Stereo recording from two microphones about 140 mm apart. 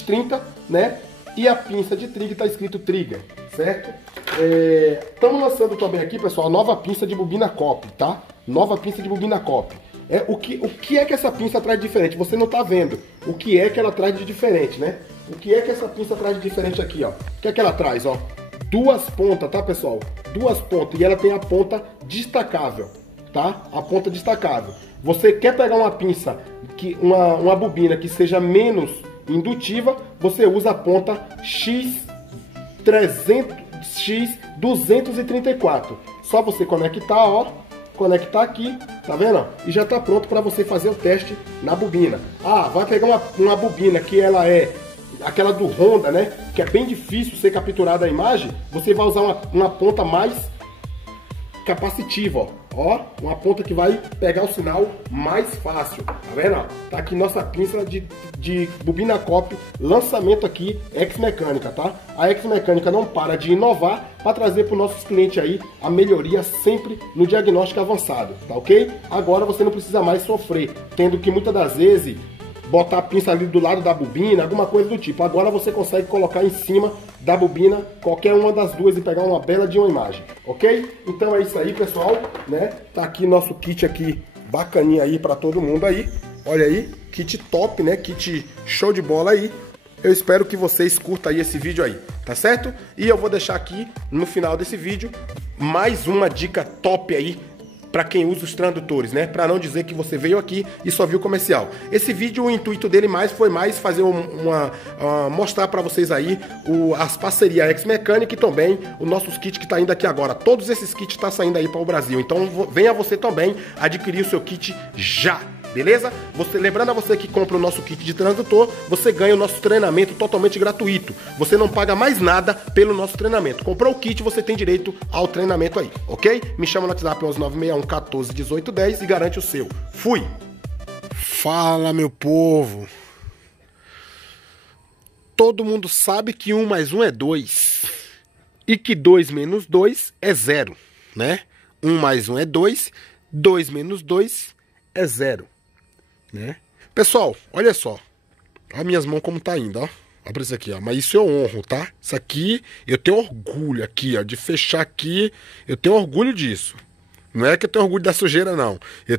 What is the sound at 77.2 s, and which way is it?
Speech, 60° left (ahead or behind).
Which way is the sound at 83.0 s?
90° left.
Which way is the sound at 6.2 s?
55° left (ahead or behind).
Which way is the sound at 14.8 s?
55° left (ahead or behind).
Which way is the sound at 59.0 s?
60° left (ahead or behind).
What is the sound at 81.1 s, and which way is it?
Speech, 60° left (ahead or behind).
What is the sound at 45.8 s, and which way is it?
Speech, 55° left (ahead or behind).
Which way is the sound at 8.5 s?
55° left (ahead or behind).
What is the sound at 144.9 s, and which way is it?
Speech, 20° left (ahead or behind).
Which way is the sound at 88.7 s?
10° left (ahead or behind).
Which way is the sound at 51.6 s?
85° left.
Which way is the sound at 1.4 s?
60° left (ahead or behind).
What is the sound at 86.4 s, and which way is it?
Speech, 10° right (ahead or behind).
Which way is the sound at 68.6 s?
55° left (ahead or behind).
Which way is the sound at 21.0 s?
55° left (ahead or behind).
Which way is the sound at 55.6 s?
90° left.